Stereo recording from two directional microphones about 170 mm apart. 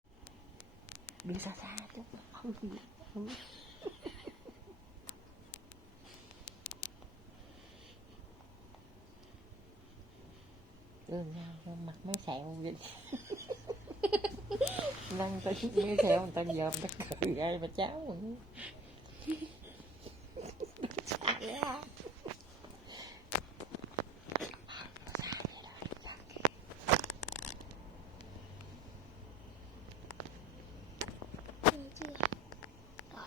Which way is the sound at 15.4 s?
Centre (ahead or behind).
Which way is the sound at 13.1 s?
15° right (ahead or behind).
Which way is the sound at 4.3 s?
15° right (ahead or behind).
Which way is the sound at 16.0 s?
15° right (ahead or behind).